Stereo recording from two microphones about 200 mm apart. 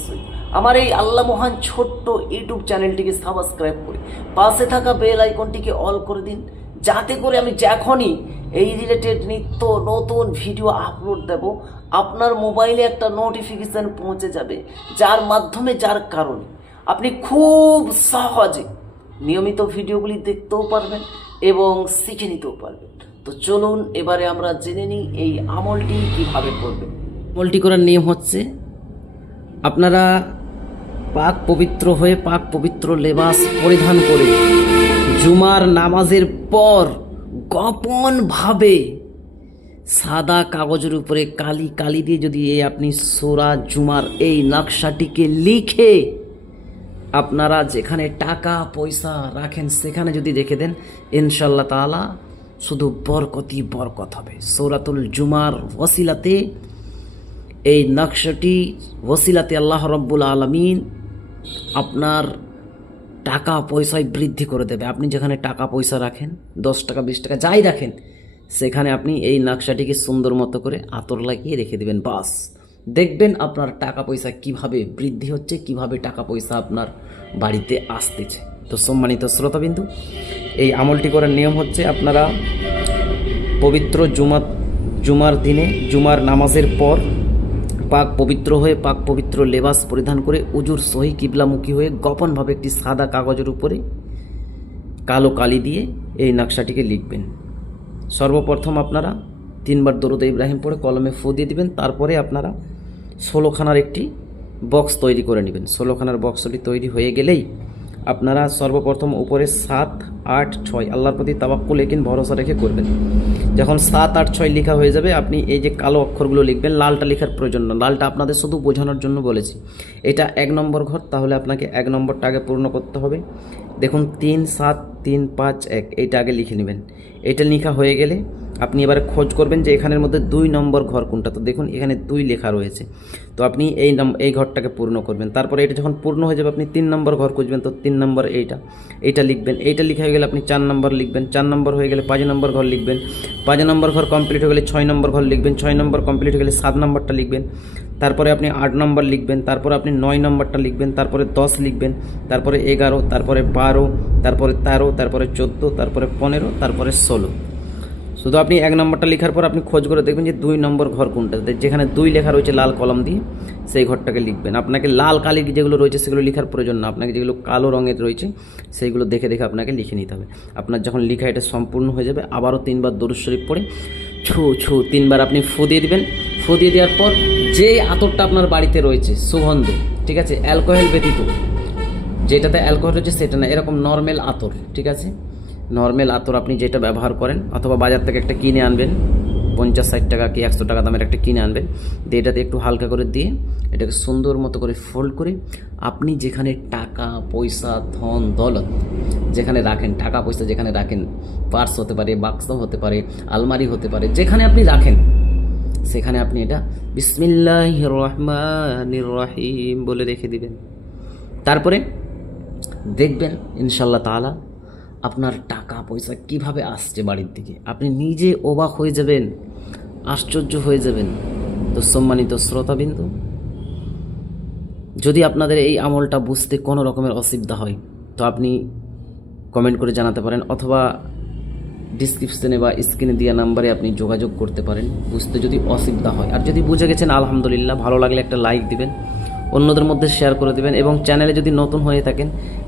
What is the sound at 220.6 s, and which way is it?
Speech, 10° left (ahead or behind).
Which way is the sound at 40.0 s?
10° left (ahead or behind).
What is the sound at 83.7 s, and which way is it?
Speech, 15° left (ahead or behind).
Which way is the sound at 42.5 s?
15° left (ahead or behind).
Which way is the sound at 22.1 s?
5° left (ahead or behind).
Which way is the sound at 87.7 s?
15° left (ahead or behind).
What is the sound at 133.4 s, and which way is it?
A man's voice, 10° left (ahead or behind).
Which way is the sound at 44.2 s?
10° left (ahead or behind).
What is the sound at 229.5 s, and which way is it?
Speech, 10° left (ahead or behind).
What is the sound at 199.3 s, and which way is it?
A woman's voice, 20° left (ahead or behind).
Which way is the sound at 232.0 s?
20° left (ahead or behind).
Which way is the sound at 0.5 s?
10° left (ahead or behind).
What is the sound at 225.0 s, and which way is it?
Speech, 5° left (ahead or behind).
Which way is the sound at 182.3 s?
20° left (ahead or behind).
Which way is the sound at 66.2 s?
10° left (ahead or behind).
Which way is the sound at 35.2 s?
20° left (ahead or behind).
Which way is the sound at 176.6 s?
20° left (ahead or behind).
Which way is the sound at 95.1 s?
10° left (ahead or behind).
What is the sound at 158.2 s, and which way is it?
A man's voice, 10° left (ahead or behind).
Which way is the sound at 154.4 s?
10° left (ahead or behind).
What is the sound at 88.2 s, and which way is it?
A man's voice, 15° left (ahead or behind).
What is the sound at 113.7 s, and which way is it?
A man's voice, 15° left (ahead or behind).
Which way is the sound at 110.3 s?
15° left (ahead or behind).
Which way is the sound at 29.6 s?
10° left (ahead or behind).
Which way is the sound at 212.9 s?
20° left (ahead or behind).